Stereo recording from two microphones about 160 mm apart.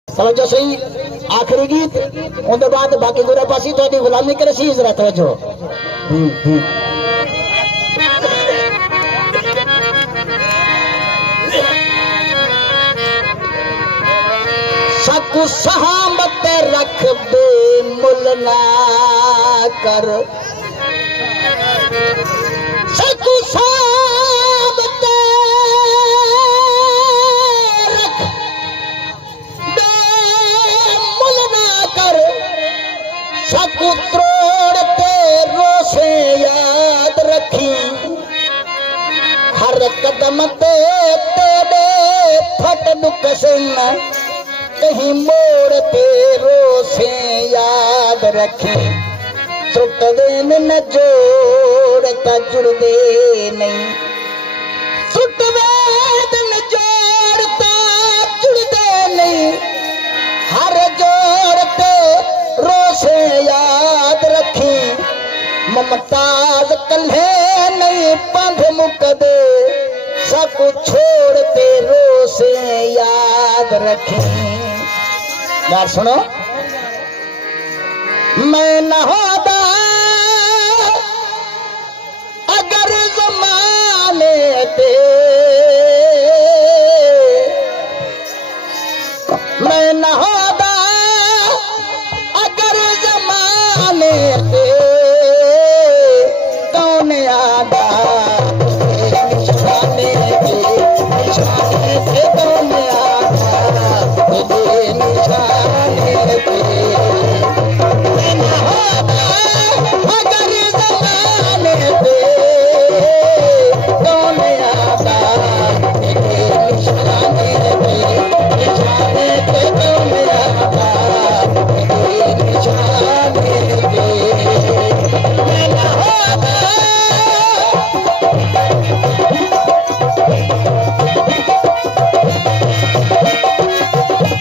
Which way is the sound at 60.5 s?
30° right (ahead or behind).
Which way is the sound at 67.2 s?
30° right (ahead or behind).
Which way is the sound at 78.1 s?
25° right (ahead or behind).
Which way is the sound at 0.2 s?
35° right (ahead or behind).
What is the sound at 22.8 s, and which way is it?
Music, 30° right (ahead or behind).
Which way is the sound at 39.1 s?
30° right (ahead or behind).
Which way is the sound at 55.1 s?
30° right (ahead or behind).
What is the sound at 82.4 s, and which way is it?
Music, 30° right (ahead or behind).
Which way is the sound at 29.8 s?
30° right (ahead or behind).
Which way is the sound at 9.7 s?
30° right (ahead or behind).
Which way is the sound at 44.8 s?
30° right (ahead or behind).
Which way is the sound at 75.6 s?
30° right (ahead or behind).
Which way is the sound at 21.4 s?
30° right (ahead or behind).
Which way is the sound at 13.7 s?
30° right (ahead or behind).